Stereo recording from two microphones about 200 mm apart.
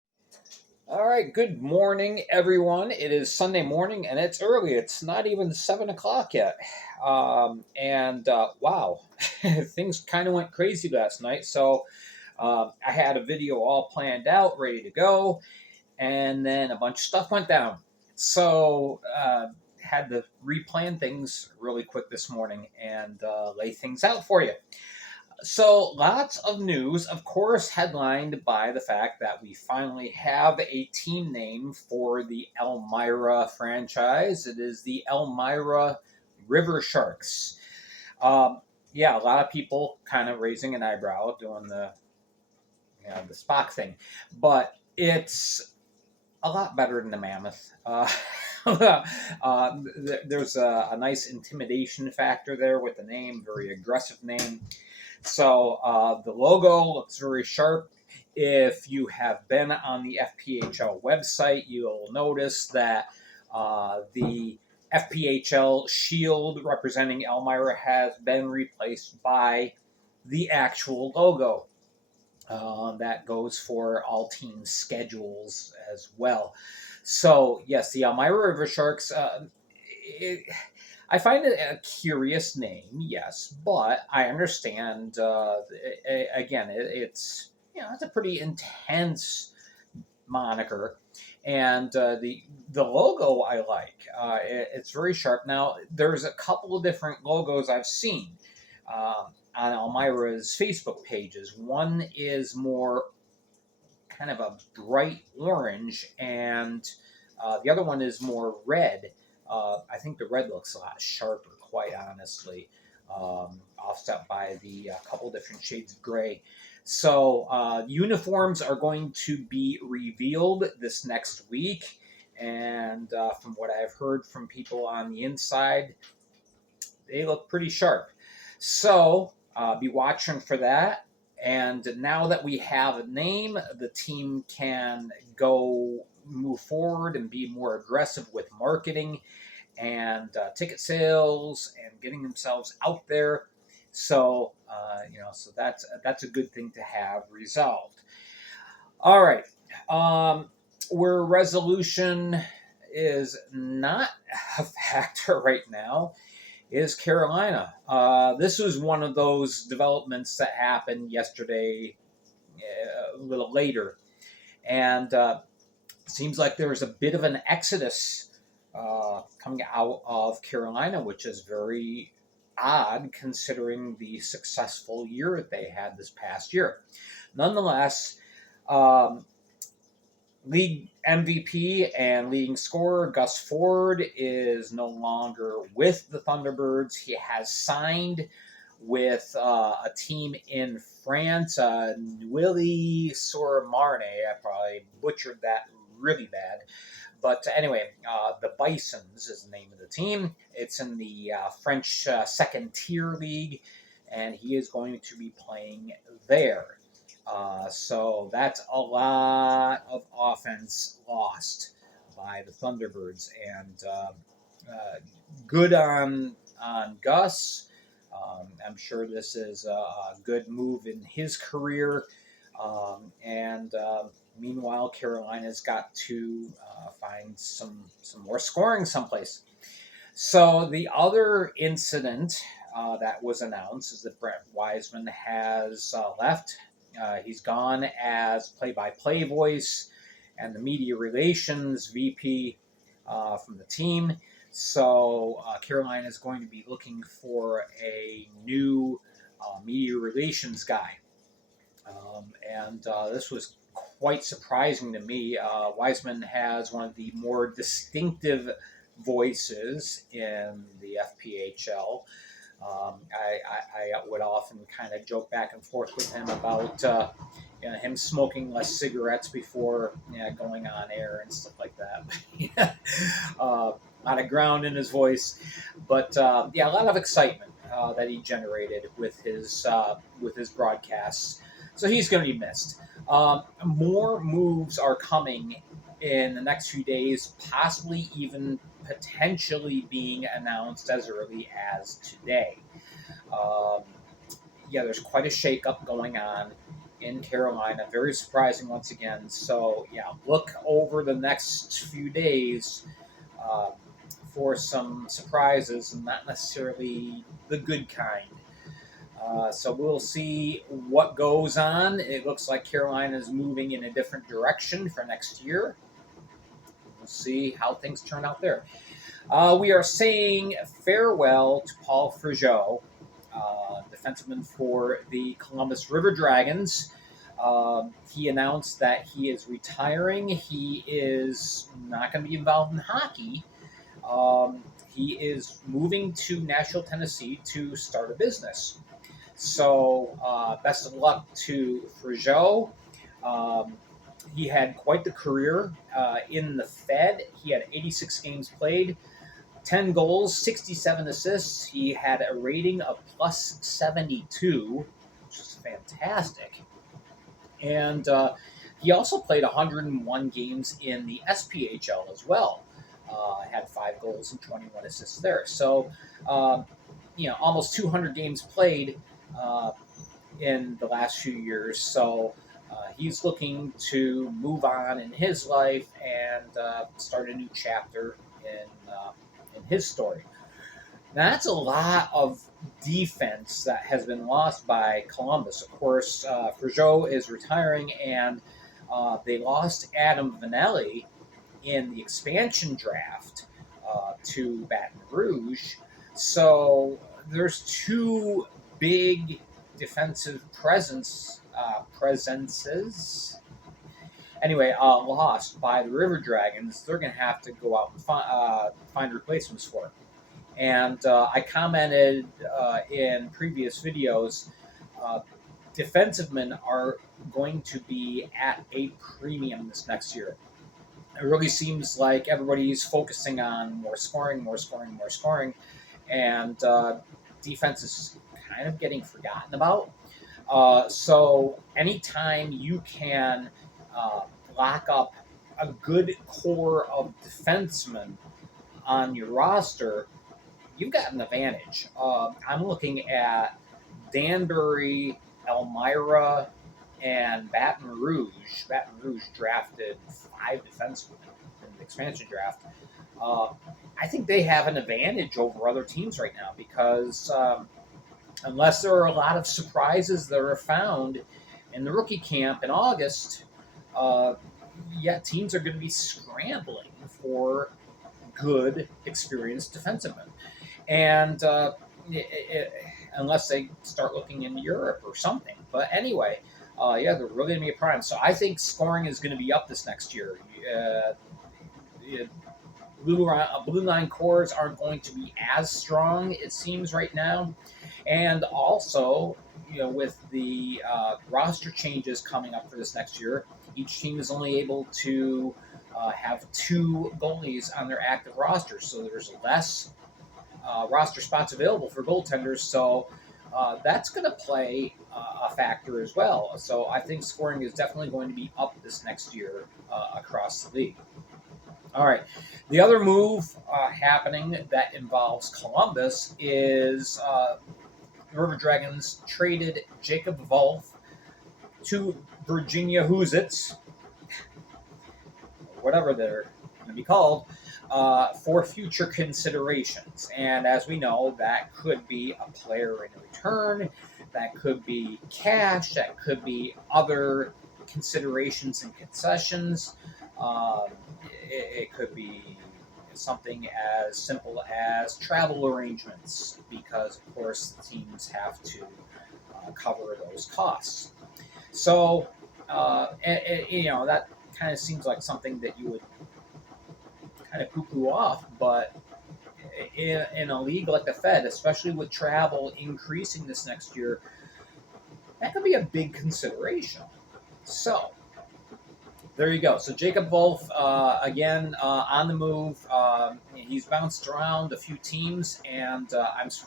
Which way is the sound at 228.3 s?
15° right (ahead or behind).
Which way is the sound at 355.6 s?
15° right (ahead or behind).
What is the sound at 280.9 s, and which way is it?
Speech, 15° right (ahead or behind).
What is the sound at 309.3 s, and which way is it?
Speech, 15° right (ahead or behind).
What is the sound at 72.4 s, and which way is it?
Speech, 20° right (ahead or behind).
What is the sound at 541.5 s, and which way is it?
Speech, 15° right (ahead or behind).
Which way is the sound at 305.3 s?
15° right (ahead or behind).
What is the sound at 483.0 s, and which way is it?
Speech, 15° right (ahead or behind).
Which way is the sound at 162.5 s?
15° right (ahead or behind).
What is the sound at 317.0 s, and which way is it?
Speech, 15° right (ahead or behind).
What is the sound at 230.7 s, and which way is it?
Speech, 15° right (ahead or behind).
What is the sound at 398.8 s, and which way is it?
Speech, 15° right (ahead or behind).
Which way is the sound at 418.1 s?
15° right (ahead or behind).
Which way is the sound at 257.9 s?
15° right (ahead or behind).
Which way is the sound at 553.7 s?
15° right (ahead or behind).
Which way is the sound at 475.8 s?
15° right (ahead or behind).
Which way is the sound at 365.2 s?
20° right (ahead or behind).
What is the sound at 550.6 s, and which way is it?
Speech, 20° right (ahead or behind).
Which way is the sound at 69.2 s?
15° right (ahead or behind).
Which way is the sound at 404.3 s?
15° right (ahead or behind).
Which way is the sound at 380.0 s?
20° right (ahead or behind).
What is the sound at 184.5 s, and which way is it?
Speech, 15° right (ahead or behind).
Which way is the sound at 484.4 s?
15° right (ahead or behind).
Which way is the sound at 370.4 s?
15° right (ahead or behind).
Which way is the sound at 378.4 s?
15° right (ahead or behind).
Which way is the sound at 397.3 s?
15° right (ahead or behind).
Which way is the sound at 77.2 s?
15° right (ahead or behind).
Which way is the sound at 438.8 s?
15° right (ahead or behind).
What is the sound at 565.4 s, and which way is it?
Speech, 20° right (ahead or behind).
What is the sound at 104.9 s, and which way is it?
Speech, 15° right (ahead or behind).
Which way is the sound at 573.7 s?
20° right (ahead or behind).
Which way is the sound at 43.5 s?
15° right (ahead or behind).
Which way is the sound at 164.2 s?
15° right (ahead or behind).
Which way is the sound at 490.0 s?
15° right (ahead or behind).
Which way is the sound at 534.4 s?
15° right (ahead or behind).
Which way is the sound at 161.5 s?
15° right (ahead or behind).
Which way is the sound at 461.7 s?
15° right (ahead or behind).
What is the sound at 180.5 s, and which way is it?
Speech, 15° right (ahead or behind).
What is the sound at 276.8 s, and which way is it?
Speech, 15° right (ahead or behind).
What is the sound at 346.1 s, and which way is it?
Speech, 15° right (ahead or behind).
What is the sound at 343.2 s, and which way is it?
Speech, 15° right (ahead or behind).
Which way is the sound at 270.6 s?
15° right (ahead or behind).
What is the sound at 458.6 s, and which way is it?
Speech, 15° right (ahead or behind).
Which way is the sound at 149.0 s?
15° right (ahead or behind).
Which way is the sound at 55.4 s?
15° right (ahead or behind).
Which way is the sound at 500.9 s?
15° right (ahead or behind).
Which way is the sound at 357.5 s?
20° right (ahead or behind).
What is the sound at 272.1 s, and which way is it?
Speech, 20° right (ahead or behind).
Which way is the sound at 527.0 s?
20° right (ahead or behind).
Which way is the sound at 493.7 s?
15° right (ahead or behind).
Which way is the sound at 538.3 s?
15° right (ahead or behind).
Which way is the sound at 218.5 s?
15° right (ahead or behind).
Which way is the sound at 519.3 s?
15° right (ahead or behind).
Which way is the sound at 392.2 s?
15° right (ahead or behind).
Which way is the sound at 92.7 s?
15° right (ahead or behind).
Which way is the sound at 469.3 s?
15° right (ahead or behind).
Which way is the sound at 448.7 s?
10° right (ahead or behind).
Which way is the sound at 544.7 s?
15° right (ahead or behind).